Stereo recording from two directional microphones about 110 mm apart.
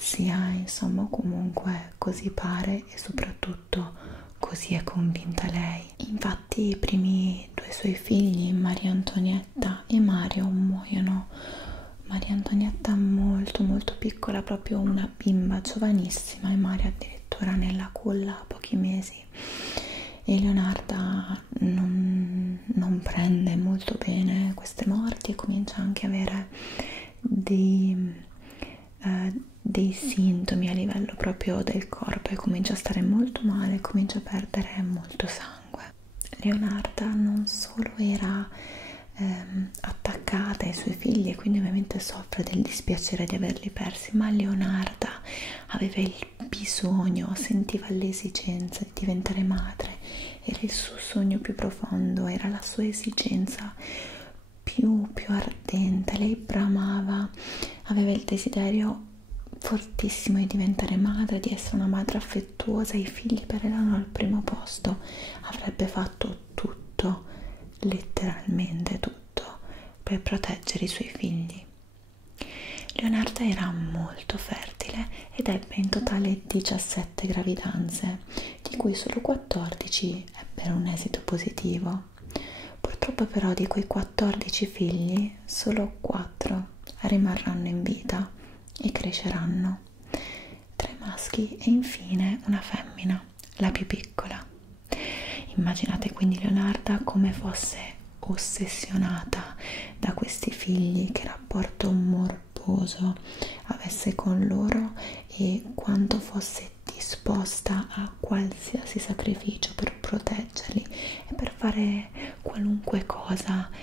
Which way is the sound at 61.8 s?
30° left (ahead or behind).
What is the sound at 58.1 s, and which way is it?
Speech, 65° left (ahead or behind).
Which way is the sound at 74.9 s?
10° left (ahead or behind).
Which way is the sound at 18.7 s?
25° left (ahead or behind).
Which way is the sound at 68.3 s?
20° left (ahead or behind).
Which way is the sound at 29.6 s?
25° left (ahead or behind).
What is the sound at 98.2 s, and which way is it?
Speech, centre (ahead or behind).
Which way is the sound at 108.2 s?
25° left (ahead or behind).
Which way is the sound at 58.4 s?
40° left (ahead or behind).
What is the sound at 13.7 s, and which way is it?
Speech, 30° left (ahead or behind).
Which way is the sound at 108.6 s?
40° left (ahead or behind).